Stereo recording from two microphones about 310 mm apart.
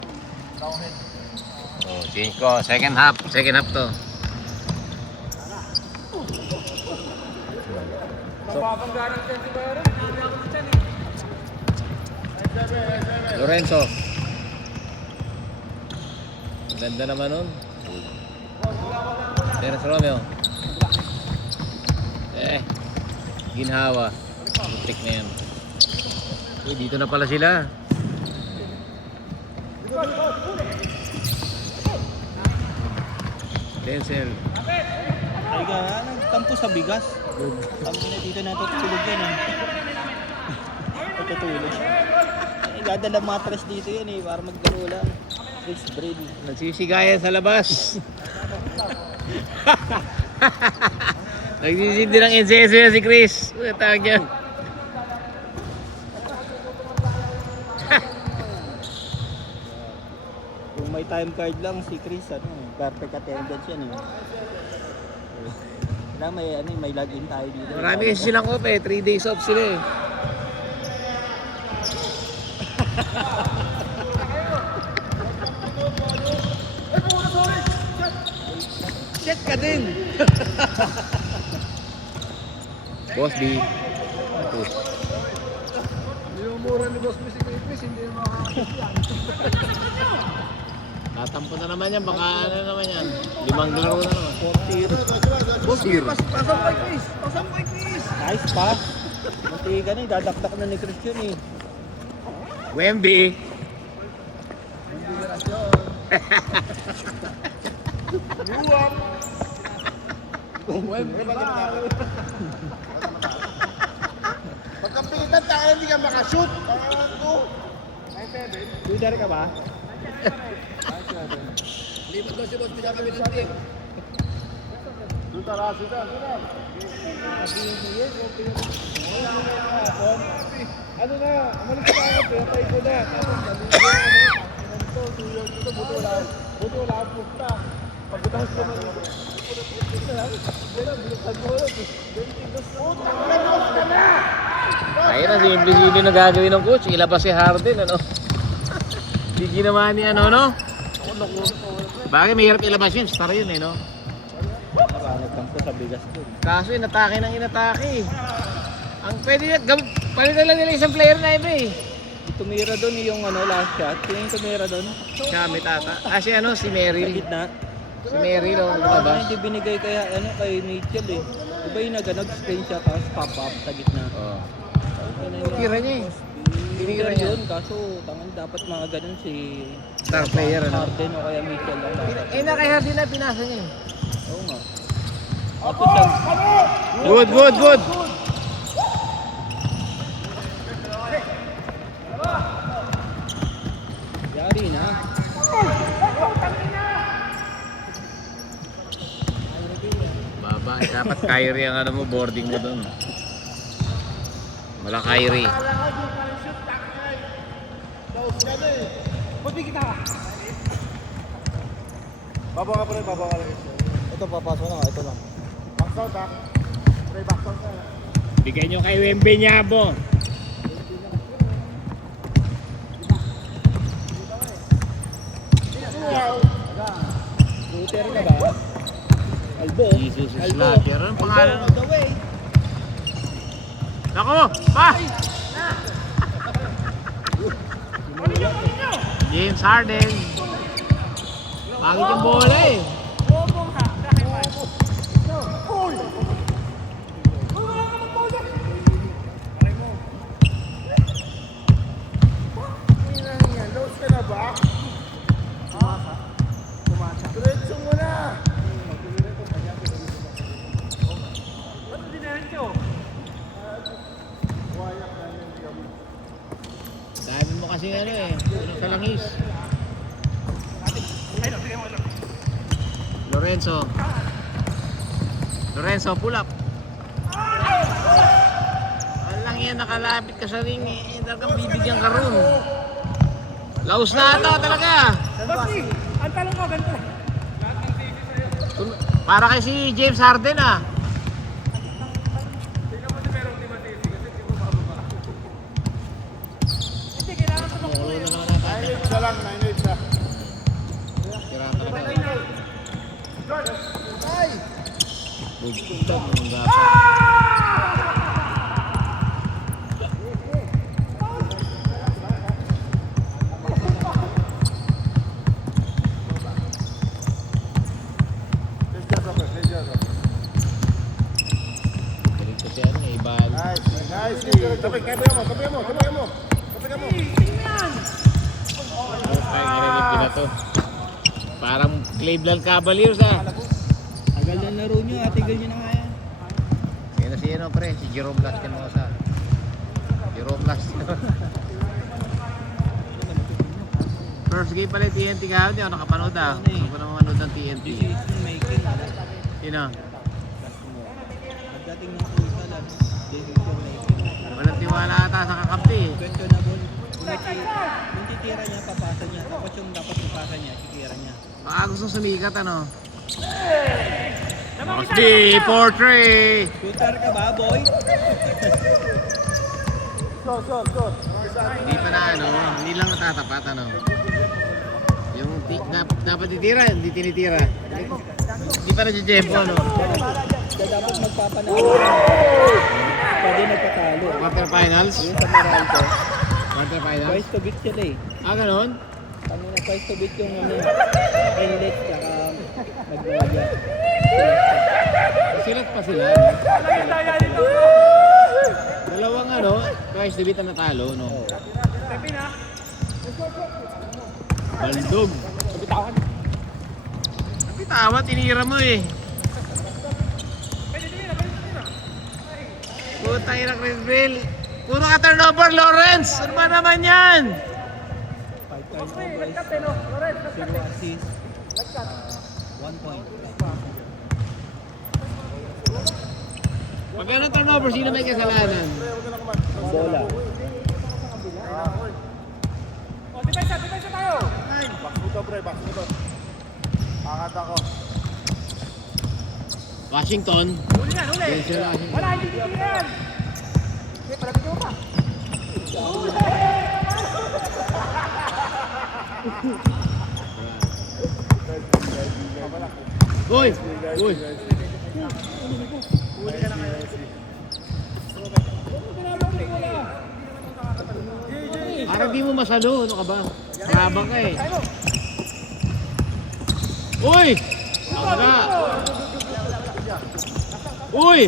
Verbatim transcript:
Oh, change ko. Second half. Second half to. So, Lorenzo. Ganda naman nun. Terence Romeo. Eh, ginhawa. Trick na yan. Uy, dito na pala sila. Denzel. Ay ka, nagtampo sa bigas. Tampo na dito na tutulog yan. Tutulog. Dadala matras dito yan eh, para maggaro lang. Chris Brain. Nagsisigayan sa labas. Nagsisindi ng insenso yan si Chris. Ano tawag dyan? Kung may time card lang si Chris, ano, perfect attendance yan eh. Wala, may, ano, may login tayo dito. Marami kasi silang off eh, three days off sila eh. Check ka din. Boss B. Push. Yung mura ni Boss B si Chris, hindi na makakasyan. Tatampo na naman yan, baka ano naman yan. Limang laro na naman. forty. Boss B, pasok kay Chris. Pasok kay Chris. Nice pass. Munti ka na, dadakdak na ni Chris yun eh. Wemby. Luwak. Wemby ba? Pagkampitan tayo, hindi ka makashoot. nine seven. Leader ka ba? nine seven. Lipat daw si Boss, bisa kami ng team. Duta rasi ka. Ano na, umalis ka ako, pinatay ko na. Tapos naligo ako, ito, tuyog ito, buto lang. Buto lang, pukta. Pagkatapos ko na ito. Ito lang, bilagtag mo lang. twenty-two puta, nagos ka na! Ayun na, simple-simple na gagawin ng coach. Ilabas si Harden, ano? Di ginawa ni ano, no? Bakit mahirap ilabas yun? Star yun eh, no? Nagtampo sa bigas ko. Kaso inatake ng inatake. Ang pwede yan, palitan lang nila isang player na iba eh. Tumira doon yung ano, last shot. Sino yung tumira doon? Siya, may tata. Ah, si ano, si Meryl. Sa gitna. Si Meryl, o, lumabas. Hindi binigay kaya, ano, kay Mitchell eh. Diba yung nag-screen shot, tapos pop-up sa gitna. Oo. Tira niya eh. Tinira niya yun, kaso tangan dapat mga ganun si star player, ano? Harden o kaya Mitchell. Eh, na kay Harden na pinasa niya eh. Oo nga. Good, good, good! Yari na. Baba, dapat Kyrie ang ano mo, boarding mo doon. Wala Kyrie. Baba ka pa rin, baba ka rin. Ito papasok na, ito lang. Backsound ha. Pre, backsound na. Bigyan nyo kay Wemby Nyabo. Shooter ka ba? Albo. Jesus is Slacker. Anong pangalan? Nako! Pa! James Harden. Pagod yung bola eh. Dami mo kasi ano eh, kalangis. Lorenzo. Lorenzo, pull up. Alang yan, nakalapit ka sa ring eh, talagang bibigyan ka ron. Laos na ito talaga. Basti, ang talong ko, ganito. Para kay si James Harden ah. Tapi kayak mo, tapi mo, tapi mo. Tapi mo. Tingnan. Ay, nilagay na to. Parang Cleveland Cavaliers ah. Tagal na laro nyo, atigal nyo na nga yan. Sino si ano pre? Si Jerome Last yan mga sa. Jerome Last. First game pala T N T kahapon, di ako nakapanood ah. Hindi ko naman manood ng T N T. Sino? Pagdating ng pusa lang. Walang tiwala ata sa kakampi. Questionable. Yung titira niya, papasa niya. Tapos yung dapat ipasa niya, titira niya. Baka gusto sumikat ano? Must be four three. Shooter ka ba, boy? Shot, shot, shot. Hindi pa na ano, hindi lang natatapat ano. Yung dapat titira, hindi tinitira. Hindi pa na-jempo ano. Dapat magpapanalo. Pwede nagpatalo. Quarterfinals? Yung sa Meralco. Quarterfinals? Twice to beat sila eh. Ah, gano'n? Ano na, twice to beat yung ano, Enlet tsaka Magnolia. Silat pa sila. Dalawang ano, twice to beat ang natalo, no? Stepin ha? Baldog. Nabitawan. Nabitawan, tinira mo eh. Putang ina Crisville. Puro ka turnover, Lawrence. Ano ba naman yan? five turnovers, zero assists, one point. Pag ano turnover, sino may kasalanan? Bola. O, depensa, depensa tayo. Box mo to, pre, box mo to. Angat ako. Washington. Huli yan, huli. Wala, hindi dito yan. Okay, palapit mo pa. Huli! Uy! Uy! Huli ka na kayo. Parang di mo masalo, ano ka ba? Habang ka eh. Uy! Baka! Uy!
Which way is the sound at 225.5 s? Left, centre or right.
Left.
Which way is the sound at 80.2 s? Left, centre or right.
Centre.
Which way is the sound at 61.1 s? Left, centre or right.
Centre.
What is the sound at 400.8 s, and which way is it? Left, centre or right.
Speech, left.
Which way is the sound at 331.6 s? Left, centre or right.
Centre.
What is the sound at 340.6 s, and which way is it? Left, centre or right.
Speech, centre.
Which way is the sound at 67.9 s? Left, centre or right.
Centre.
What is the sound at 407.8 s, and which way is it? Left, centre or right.
Speech, centre.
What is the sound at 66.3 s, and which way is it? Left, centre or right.
Speech, centre.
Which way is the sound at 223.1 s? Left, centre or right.
Left.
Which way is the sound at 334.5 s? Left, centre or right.
Left.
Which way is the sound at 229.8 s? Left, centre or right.
Left.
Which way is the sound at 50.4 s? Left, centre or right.
Centre.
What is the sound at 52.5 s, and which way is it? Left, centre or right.
Speech, centre.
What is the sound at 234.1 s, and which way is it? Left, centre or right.
Speech, centre.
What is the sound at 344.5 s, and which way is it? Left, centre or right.
Speech, centre.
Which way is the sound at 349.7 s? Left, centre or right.
Centre.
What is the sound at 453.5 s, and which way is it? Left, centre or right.
Speech, left.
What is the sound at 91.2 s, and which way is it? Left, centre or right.
Speech, centre.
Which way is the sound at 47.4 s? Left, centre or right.
Right.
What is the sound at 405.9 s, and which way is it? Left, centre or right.
Speech, centre.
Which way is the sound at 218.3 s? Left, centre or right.
Left.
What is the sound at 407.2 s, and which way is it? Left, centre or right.
Basketball bounce, left.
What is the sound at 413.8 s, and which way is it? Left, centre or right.
Speech, centre.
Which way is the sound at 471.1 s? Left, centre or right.
Left.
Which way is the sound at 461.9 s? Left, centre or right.
Left.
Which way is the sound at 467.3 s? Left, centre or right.
Left.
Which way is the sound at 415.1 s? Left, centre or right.
Right.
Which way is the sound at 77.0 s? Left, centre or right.
Left.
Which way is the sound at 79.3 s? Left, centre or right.
Centre.